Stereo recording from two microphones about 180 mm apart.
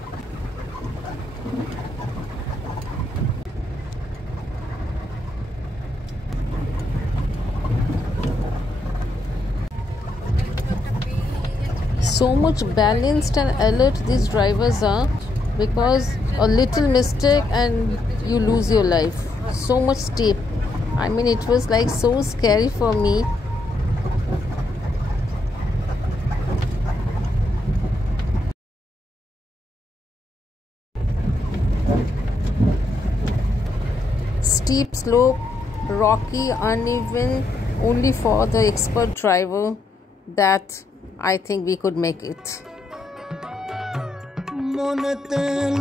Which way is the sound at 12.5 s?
20° left (ahead or behind).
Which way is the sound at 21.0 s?
20° left (ahead or behind).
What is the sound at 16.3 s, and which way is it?
A woman's voice, 20° left (ahead or behind).